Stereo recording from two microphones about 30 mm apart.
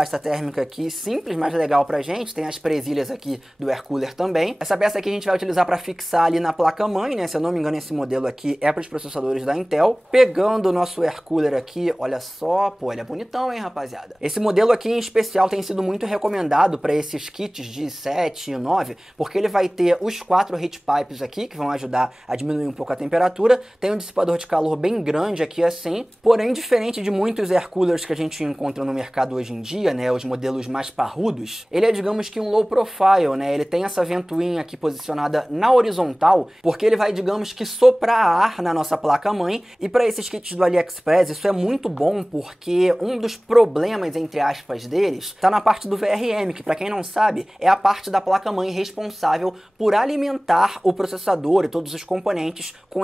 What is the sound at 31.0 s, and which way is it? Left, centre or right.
Speech, centre.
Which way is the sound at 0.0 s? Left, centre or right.
Centre.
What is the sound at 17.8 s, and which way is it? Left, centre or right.
Speech, centre.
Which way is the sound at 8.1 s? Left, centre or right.
Right.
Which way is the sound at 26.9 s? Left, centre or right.
Centre.